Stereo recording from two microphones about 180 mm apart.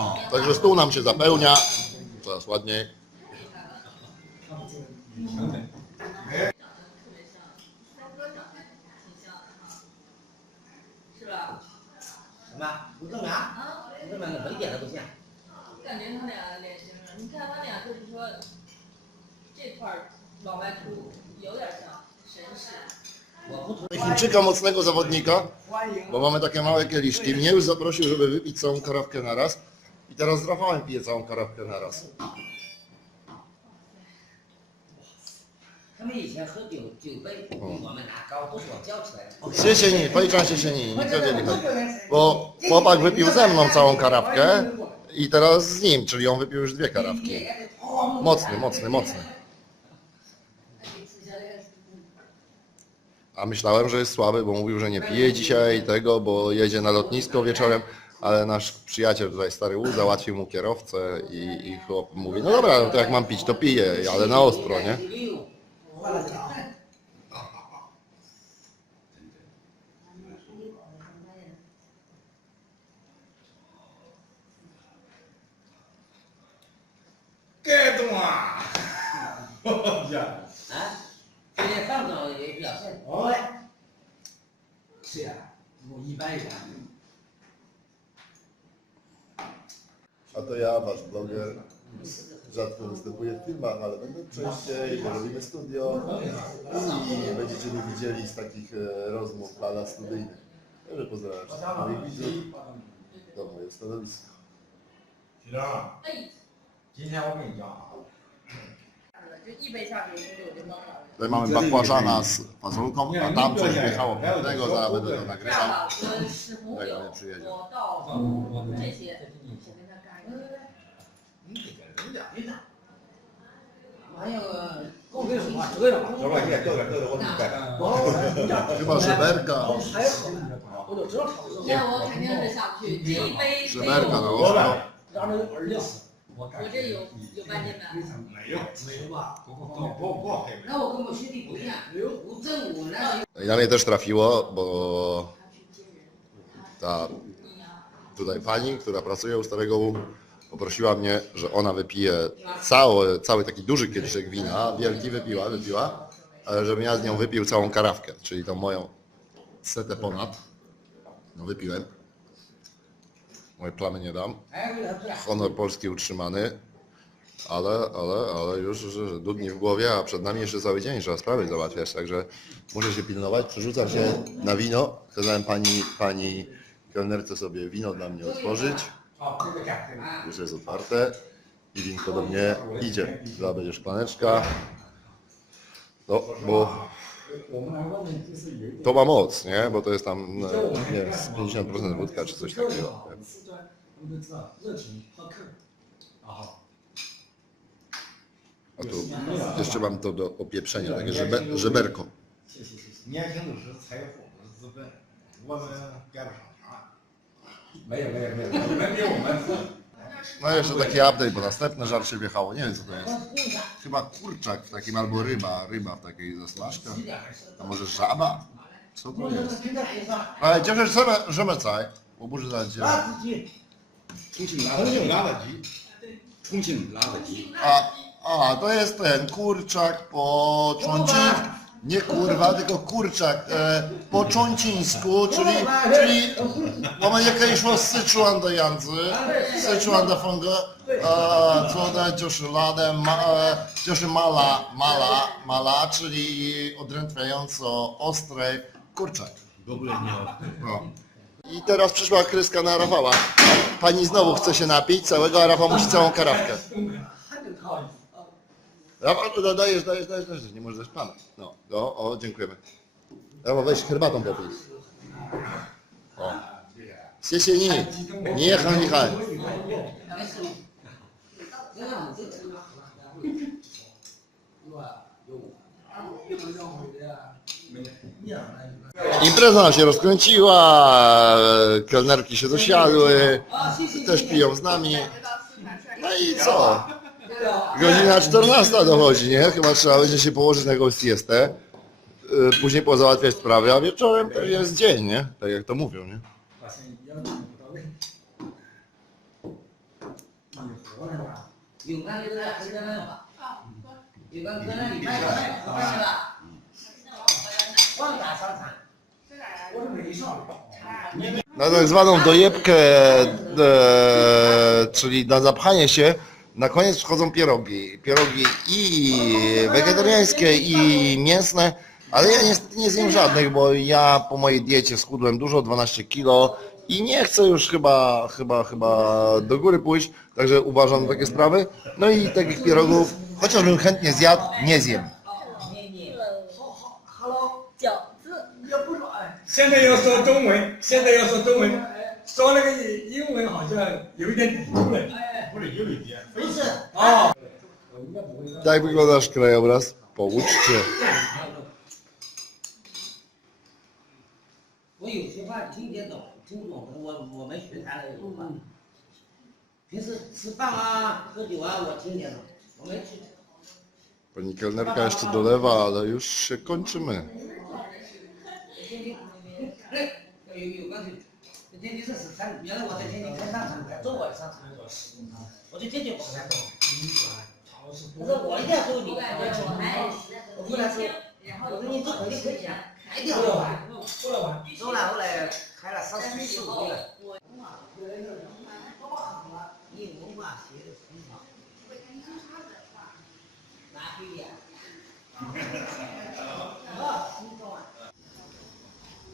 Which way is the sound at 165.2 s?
Centre (ahead or behind).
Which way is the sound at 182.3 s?
5° right (ahead or behind).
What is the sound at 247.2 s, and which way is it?
Speech, centre (ahead or behind).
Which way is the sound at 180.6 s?
Centre (ahead or behind).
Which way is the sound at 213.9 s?
10° right (ahead or behind).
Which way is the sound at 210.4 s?
5° right (ahead or behind).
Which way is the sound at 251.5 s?
5° right (ahead or behind).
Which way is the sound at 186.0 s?
15° right (ahead or behind).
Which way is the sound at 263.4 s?
15° left (ahead or behind).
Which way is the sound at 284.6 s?
10° left (ahead or behind).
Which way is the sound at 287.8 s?
10° left (ahead or behind).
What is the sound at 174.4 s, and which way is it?
Speech, 10° left (ahead or behind).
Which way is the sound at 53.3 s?
Centre (ahead or behind).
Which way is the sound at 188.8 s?
5° right (ahead or behind).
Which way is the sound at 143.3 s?
Centre (ahead or behind).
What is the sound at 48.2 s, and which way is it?
Speech, 5° right (ahead or behind).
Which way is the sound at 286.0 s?
5° left (ahead or behind).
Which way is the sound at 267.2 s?
Centre (ahead or behind).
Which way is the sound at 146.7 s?
5° left (ahead or behind).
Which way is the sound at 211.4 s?
10° right (ahead or behind).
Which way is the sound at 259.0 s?
5° left (ahead or behind).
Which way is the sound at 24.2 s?
Centre (ahead or behind).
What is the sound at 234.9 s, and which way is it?
Speech, centre (ahead or behind).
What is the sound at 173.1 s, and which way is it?
Speech, 25° left (ahead or behind).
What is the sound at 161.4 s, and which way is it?
Speech, 5° left (ahead or behind).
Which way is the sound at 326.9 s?
5° right (ahead or behind).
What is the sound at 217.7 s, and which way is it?
Speech, 10° right (ahead or behind).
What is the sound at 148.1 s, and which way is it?
Speech, 5° left (ahead or behind).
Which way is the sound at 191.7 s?
Centre (ahead or behind).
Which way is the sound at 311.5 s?
Centre (ahead or behind).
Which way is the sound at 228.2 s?
Centre (ahead or behind).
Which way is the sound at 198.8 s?
5° left (ahead or behind).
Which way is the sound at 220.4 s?
10° right (ahead or behind).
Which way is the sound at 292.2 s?
10° left (ahead or behind).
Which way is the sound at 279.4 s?
Centre (ahead or behind).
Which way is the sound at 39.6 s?
Centre (ahead or behind).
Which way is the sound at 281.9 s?
5° left (ahead or behind).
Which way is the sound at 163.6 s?
Centre (ahead or behind).